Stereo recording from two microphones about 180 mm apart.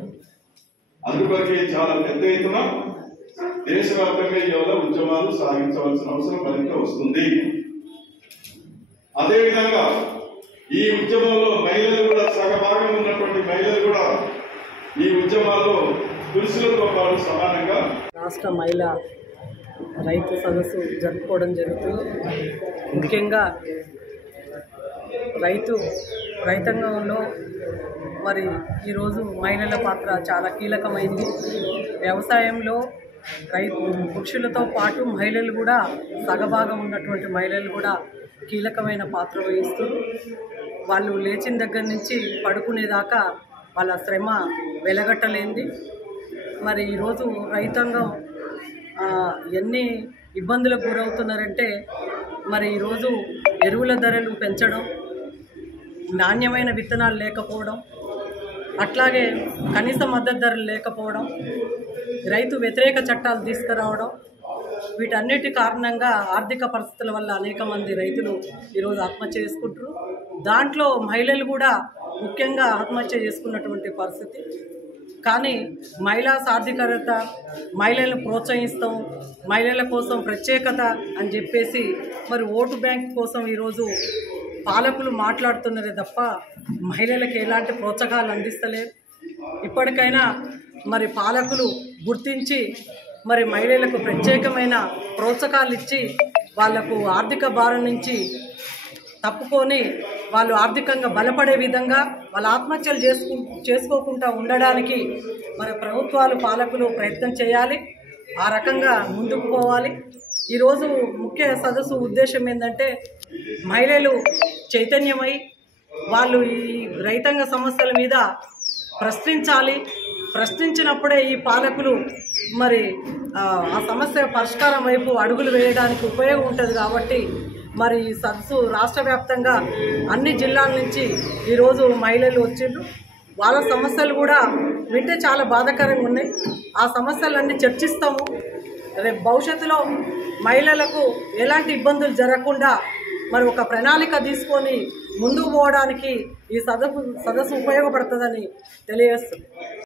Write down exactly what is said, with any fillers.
అందుకొరకే చాలా పెద్ద ఎత్తున దేశవ్యాప్తంగా ఇవాళ ఉద్యమాలు సాగించవలసిన అవసరం మనకి వస్తుంది. అదేవిధంగా ఈ ఉద్యమంలో మహిళలు కూడా సగభాగం ఉన్నటువంటి మహిళలు కూడా ఈ ఉద్యమాల్లో పురుషులతో పాటు సమానంగా రాష్ట్ర మహిళా రైతు సదస్సు జరుపుకోవడం జరుగుతుంది. ముఖ్యంగా రైతు రైతాంగంలో మరి ఈరోజు మహిళల పాత్ర చాలా కీలకమైంది. వ్యవసాయంలో రైతు పురుషులతో పాటు మహిళలు కూడా సగభాగం ఉన్నటువంటి మహిళలు కూడా కీలకమైన పాత్ర వహిస్తూ వాళ్ళు లేచిన దగ్గర నుంచి పడుకునేదాకా వాళ్ళ శ్రమ వెలగట్టలేంది. మరి ఈరోజు రైతాంగం ఎన్ని ఇబ్బందులకు గురవుతున్నారంటే మరి ఈరోజు ఎరువుల ధరలు పెంచడం, నాణ్యమైన విత్తనాలు లేకపోవడం, అట్లాగే కనీస మద్దతు ధరలు లేకపోవడం, రైతు వ్యతిరేక చట్టాలు తీసుకురావడం, వీటన్నిటి కారణంగా ఆర్థిక పరిస్థితుల వల్ల అనేక మంది రైతులు ఈరోజు ఆత్మహత్య చేసుకుంటారు. దాంట్లో మహిళలు కూడా ముఖ్యంగా ఆత్మహత్య చేసుకున్నటువంటి పరిస్థితి. కానీ మహిళా సాధికారత, మహిళలను ప్రోత్సహిస్తాం, మహిళల కోసం ప్రత్యేకత అని చెప్పేసి మరి ఓటు బ్యాంక్ కోసం ఈరోజు పాలకులు మాట్లాడుతున్నారే తప్ప మహిళలకు ఎలాంటి ప్రోత్సాహాలు అందిస్తలేరు. ఇప్పటికైనా మరి పాలకులు గుర్తించి మరి మహిళలకు ప్రత్యేకమైన ప్రోత్సాహాలు ఇచ్చి వాళ్లకు ఆర్థిక భారం నుంచి తప్పుకొని వాళ్ళు ఆర్థికంగా బలపడే విధంగా వాళ్ళ ఆత్మహత్యలు చేసుకు చేసుకోకుండా ఉండడానికి మరి ప్రభుత్వాలు పాలకులు ప్రయత్నం చేయాలి. ఆ రకంగా ముందుకు పోవాలి. ఈరోజు ముఖ్య సదస్సు ఉద్దేశం ఏంటంటే మహిళలు చైతన్యమై వాళ్ళు ఈ రైతాంగ సమస్యల మీద ప్రశ్నించాలి. ప్రశ్నించినప్పుడే ఈ పాలకులు మరి ఆ సమస్య పరిష్కారం వైపు అడుగులు వేయడానికి ఉపయోగం ఉంటుంది. కాబట్టి మరి ఈ సదస్సు రాష్ట్ర వ్యాప్తంగా అన్ని జిల్లాల నుంచి ఈరోజు మహిళలు వచ్చిండ్రు. వాళ్ళ సమస్యలు కూడా వింటే చాలా బాధాకరంగా ఉన్నాయి. ఆ సమస్యలన్నీ చర్చిస్తాము. రేపు భవిష్యత్తులో మహిళలకు ఎలాంటి ఇబ్బందులు జరగకుండా మరి ఒక ప్రణాళిక తీసుకొని ముందుకు పోవడానికి ఈ సదస్సు సదస్సు ఉపయోగపడుతుందని తెలియజేస్తుంది.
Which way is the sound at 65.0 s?
5° right (ahead or behind).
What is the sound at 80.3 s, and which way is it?
Speech, 15° right (ahead or behind).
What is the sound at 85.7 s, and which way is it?
A man's voice, 20° right (ahead or behind).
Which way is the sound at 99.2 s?
25° right (ahead or behind).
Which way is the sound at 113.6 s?
15° right (ahead or behind).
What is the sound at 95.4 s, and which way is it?
A man's voice, 25° right (ahead or behind).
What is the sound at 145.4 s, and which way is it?
A woman's voice, centre (ahead or behind).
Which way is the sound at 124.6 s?
Centre (ahead or behind).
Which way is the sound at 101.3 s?
25° right (ahead or behind).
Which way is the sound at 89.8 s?
20° right (ahead or behind).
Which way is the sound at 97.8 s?
25° right (ahead or behind).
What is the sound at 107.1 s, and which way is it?
Speech, 20° right (ahead or behind).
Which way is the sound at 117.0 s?
20° right (ahead or behind).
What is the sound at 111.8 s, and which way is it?
Speech, 20° right (ahead or behind).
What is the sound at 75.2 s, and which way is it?
Speech, centre (ahead or behind).